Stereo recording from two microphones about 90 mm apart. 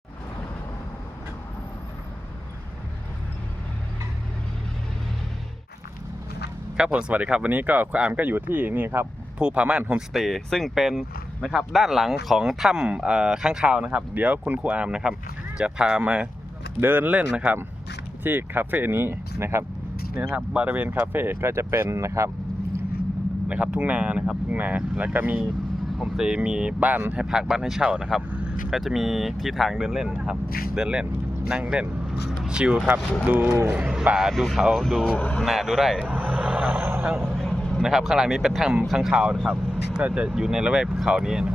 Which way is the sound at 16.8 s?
20° right (ahead or behind).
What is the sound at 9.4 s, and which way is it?
Speech, 10° right (ahead or behind).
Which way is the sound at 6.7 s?
10° right (ahead or behind).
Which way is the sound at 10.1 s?
Centre (ahead or behind).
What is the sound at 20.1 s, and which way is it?
Speech, 10° right (ahead or behind).